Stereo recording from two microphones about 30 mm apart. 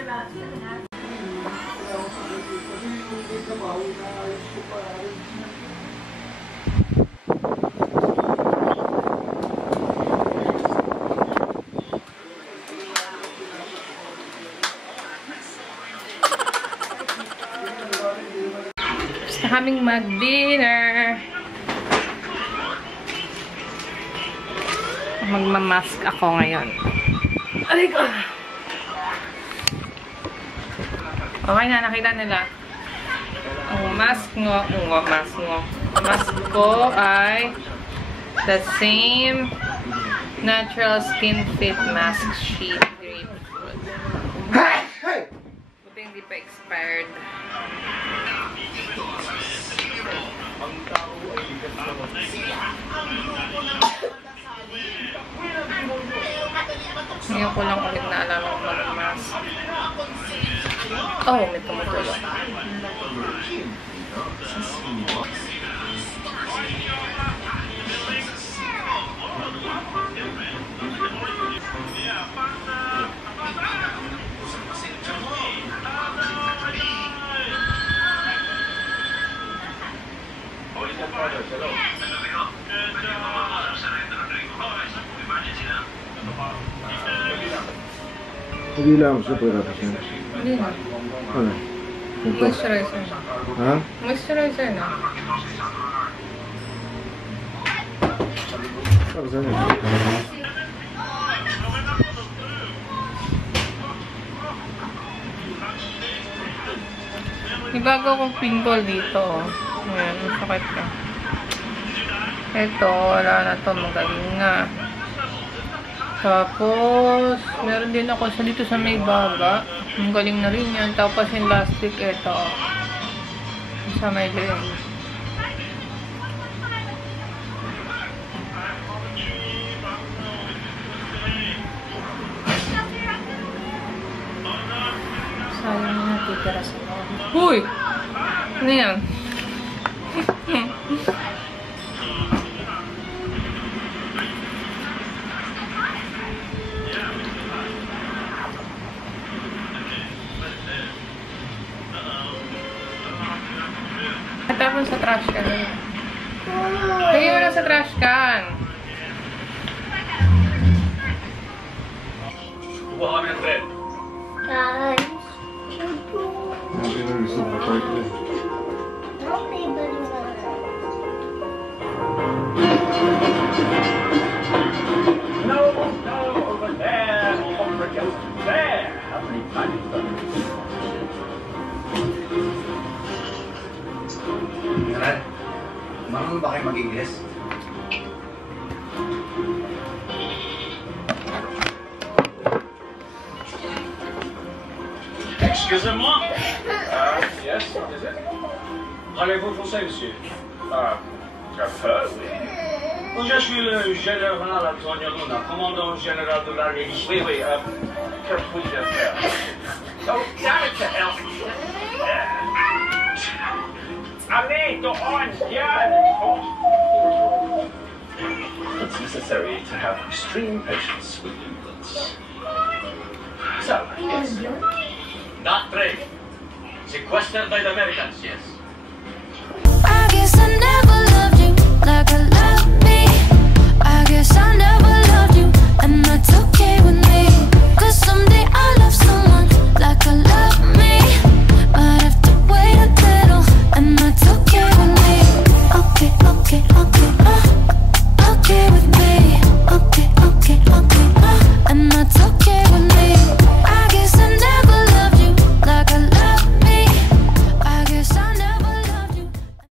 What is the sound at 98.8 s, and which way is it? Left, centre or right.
A man's voice, centre.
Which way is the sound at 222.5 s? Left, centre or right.
Centre.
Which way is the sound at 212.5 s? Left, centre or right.
Centre.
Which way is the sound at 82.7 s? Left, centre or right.
Centre.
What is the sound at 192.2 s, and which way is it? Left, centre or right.
Music, centre.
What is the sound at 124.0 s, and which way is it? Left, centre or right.
Speech, centre.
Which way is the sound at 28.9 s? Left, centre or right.
Centre.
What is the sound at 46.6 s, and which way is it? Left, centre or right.
Music, centre.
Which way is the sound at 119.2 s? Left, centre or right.
Centre.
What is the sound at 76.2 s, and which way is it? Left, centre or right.
Music, centre.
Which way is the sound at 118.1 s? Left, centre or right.
Centre.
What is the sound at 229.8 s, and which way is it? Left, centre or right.
Music, centre.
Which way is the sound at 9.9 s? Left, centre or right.
Right.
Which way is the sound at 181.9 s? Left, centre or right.
Centre.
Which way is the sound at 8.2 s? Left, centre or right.
Right.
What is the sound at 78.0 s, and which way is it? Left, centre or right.
Train, centre.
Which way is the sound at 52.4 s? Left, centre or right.
Centre.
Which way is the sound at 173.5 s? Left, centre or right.
Centre.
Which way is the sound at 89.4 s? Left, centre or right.
Centre.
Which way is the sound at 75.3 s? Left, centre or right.
Centre.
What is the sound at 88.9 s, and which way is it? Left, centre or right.
Speech, centre.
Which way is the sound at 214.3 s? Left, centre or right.
Centre.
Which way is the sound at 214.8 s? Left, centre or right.
Centre.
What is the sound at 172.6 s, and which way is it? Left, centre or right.
Train, centre.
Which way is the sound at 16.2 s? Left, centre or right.
Centre.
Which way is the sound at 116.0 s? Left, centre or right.
Centre.